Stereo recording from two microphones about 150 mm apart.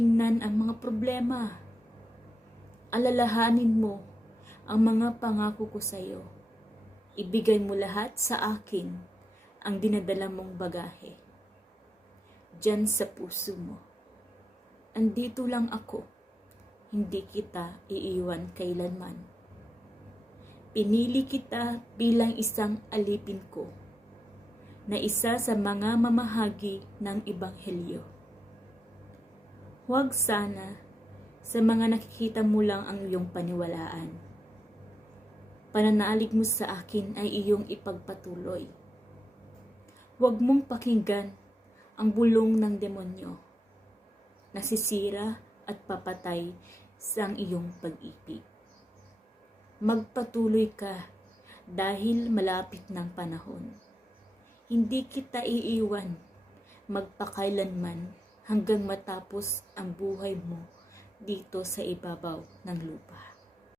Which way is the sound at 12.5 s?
15° left (ahead or behind).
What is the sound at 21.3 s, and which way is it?
A woman's voice, 20° left (ahead or behind).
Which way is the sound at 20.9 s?
15° left (ahead or behind).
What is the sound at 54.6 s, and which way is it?
A woman's voice, 15° left (ahead or behind).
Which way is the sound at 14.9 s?
15° left (ahead or behind).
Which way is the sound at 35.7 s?
15° left (ahead or behind).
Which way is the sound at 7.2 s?
15° left (ahead or behind).